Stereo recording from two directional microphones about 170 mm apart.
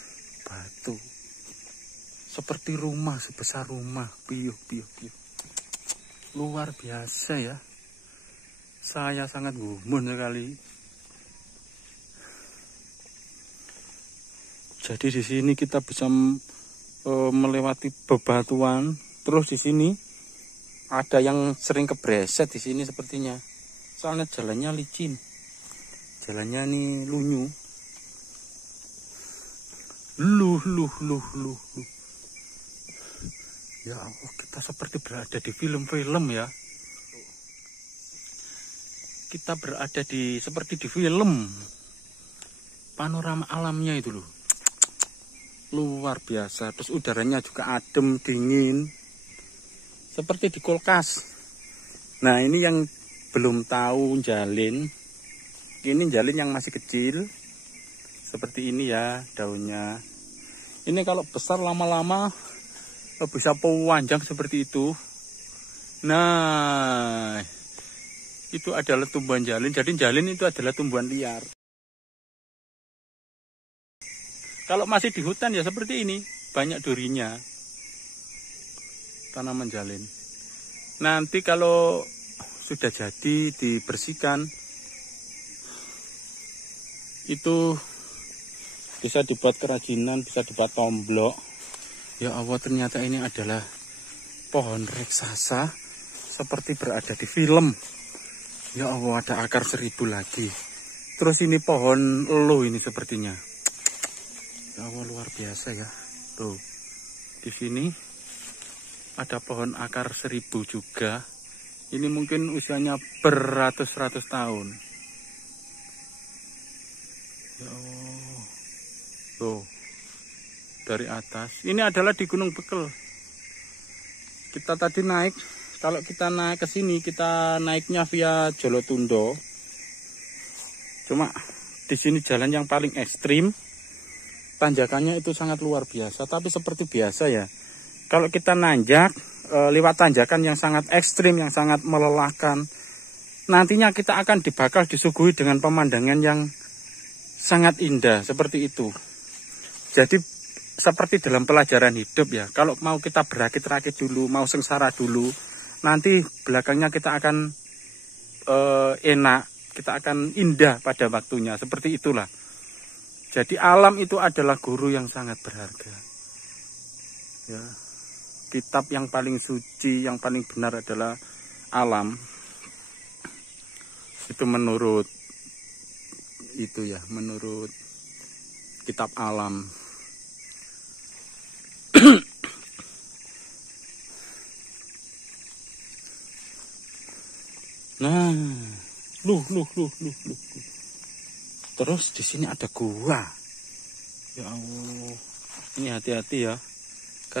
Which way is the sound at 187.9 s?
30° left (ahead or behind).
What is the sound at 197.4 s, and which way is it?
Cricket, 5° left (ahead or behind).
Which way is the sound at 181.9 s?
30° left (ahead or behind).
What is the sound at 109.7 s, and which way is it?
A man's voice, 10° left (ahead or behind).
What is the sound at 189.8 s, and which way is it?
Speech, 40° left (ahead or behind).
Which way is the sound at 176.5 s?
15° left (ahead or behind).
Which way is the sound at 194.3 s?
5° left (ahead or behind).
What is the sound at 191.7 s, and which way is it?
Speech, 30° left (ahead or behind).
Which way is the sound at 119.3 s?
Centre (ahead or behind).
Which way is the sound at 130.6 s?
15° left (ahead or behind).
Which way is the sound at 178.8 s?
20° left (ahead or behind).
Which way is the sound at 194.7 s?
20° left (ahead or behind).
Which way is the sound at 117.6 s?
10° left (ahead or behind).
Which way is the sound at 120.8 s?
5° left (ahead or behind).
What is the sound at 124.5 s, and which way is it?
Speech, 15° left (ahead or behind).